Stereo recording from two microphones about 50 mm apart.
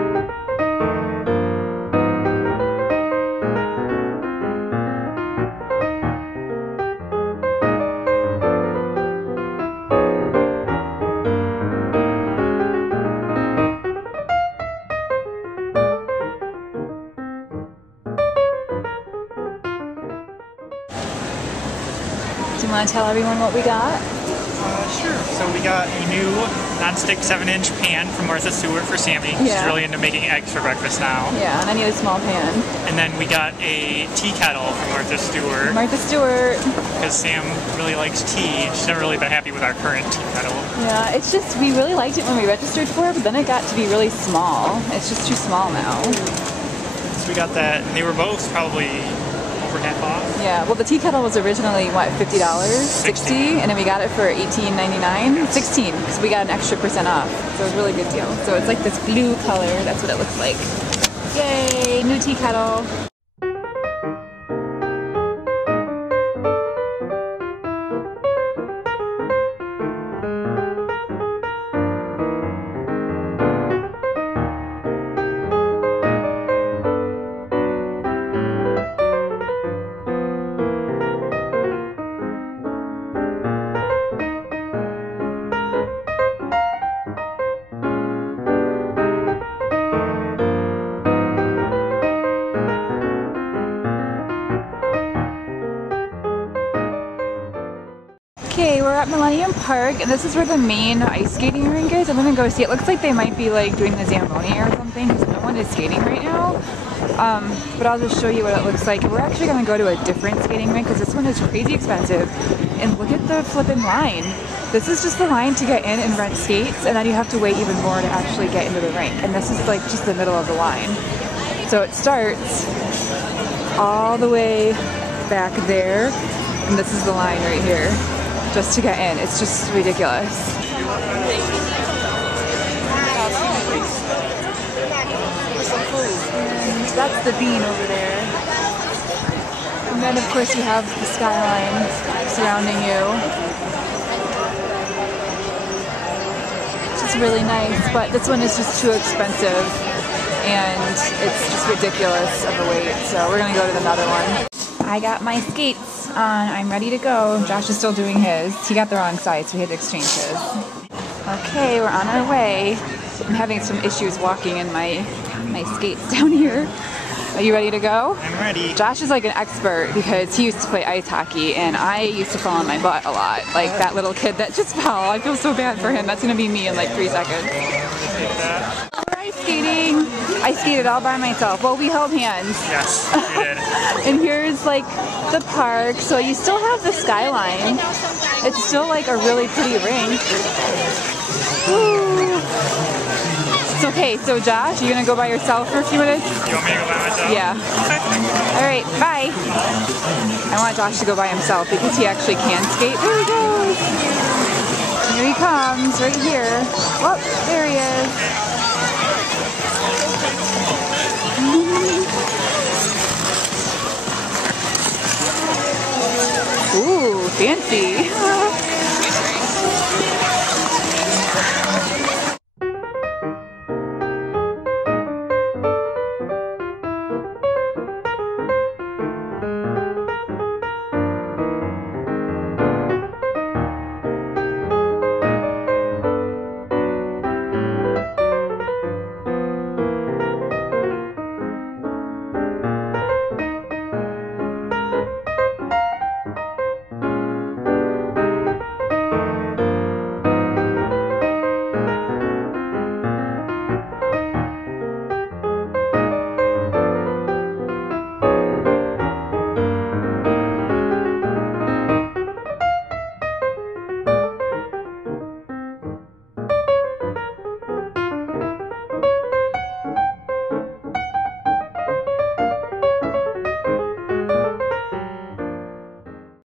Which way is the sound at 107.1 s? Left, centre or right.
Left.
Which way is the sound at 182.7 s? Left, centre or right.
Centre.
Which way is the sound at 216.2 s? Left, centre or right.
Left.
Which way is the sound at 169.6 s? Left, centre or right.
Centre.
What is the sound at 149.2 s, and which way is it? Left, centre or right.
Speech, left.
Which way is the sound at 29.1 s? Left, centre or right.
Centre.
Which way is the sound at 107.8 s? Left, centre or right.
Centre.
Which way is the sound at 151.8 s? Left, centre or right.
Centre.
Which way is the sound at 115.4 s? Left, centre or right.
Left.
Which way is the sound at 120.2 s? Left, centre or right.
Left.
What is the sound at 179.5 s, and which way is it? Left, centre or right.
Speech, centre.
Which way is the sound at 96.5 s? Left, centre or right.
Centre.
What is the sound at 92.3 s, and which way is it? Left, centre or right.
Music, centre.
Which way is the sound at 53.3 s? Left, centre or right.
Centre.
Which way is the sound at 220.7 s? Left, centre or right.
Centre.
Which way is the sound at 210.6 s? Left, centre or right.
Centre.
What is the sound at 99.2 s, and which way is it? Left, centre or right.
Speech, centre.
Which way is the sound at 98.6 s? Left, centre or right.
Left.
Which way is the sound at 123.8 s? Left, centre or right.
Centre.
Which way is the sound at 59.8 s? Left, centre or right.
Left.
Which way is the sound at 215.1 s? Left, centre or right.
Right.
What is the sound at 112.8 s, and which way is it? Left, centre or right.
Speech, left.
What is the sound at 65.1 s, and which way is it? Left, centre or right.
Music, centre.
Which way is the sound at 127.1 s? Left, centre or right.
Centre.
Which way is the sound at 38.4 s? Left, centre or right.
Centre.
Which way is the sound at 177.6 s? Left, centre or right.
Centre.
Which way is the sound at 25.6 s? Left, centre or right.
Centre.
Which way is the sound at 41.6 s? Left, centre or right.
Left.